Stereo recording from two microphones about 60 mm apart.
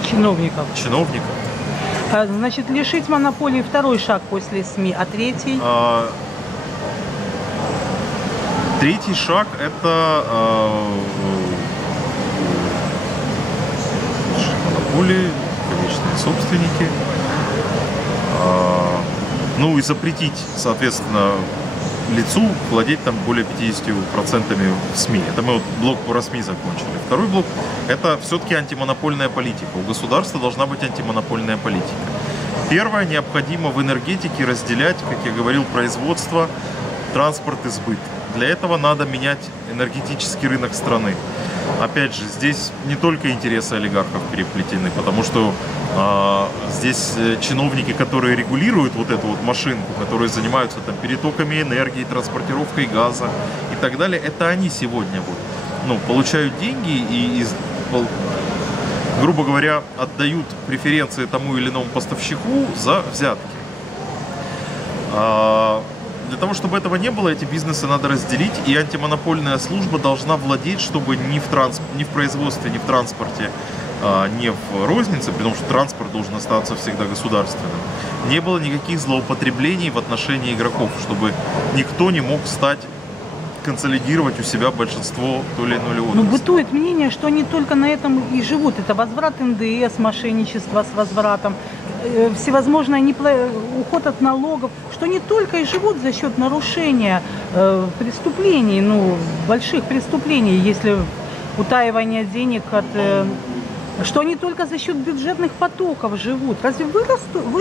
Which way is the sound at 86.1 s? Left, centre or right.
Centre.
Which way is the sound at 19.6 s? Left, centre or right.
Centre.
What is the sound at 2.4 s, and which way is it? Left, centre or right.
Speech, left.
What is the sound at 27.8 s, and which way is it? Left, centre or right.
Speech, centre.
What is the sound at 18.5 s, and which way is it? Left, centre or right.
Vehicle, centre.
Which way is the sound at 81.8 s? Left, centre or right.
Centre.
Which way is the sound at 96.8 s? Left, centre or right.
Centre.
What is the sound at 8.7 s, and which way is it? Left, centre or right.
Speech, centre.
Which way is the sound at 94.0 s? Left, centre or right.
Left.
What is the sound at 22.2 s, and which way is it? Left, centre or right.
Speech, centre.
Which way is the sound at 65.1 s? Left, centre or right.
Centre.